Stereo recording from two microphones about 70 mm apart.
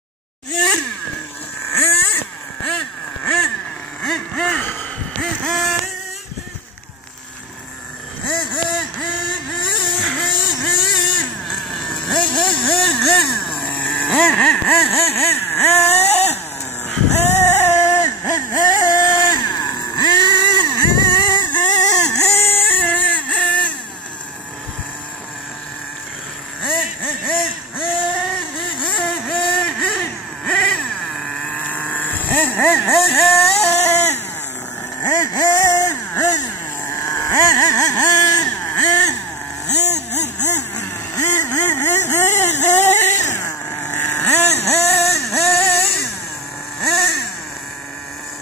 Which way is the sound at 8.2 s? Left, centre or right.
Centre.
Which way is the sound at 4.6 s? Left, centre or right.
Left.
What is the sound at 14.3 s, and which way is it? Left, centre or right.
Vehicle, centre.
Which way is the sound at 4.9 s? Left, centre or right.
Centre.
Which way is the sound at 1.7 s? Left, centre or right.
Left.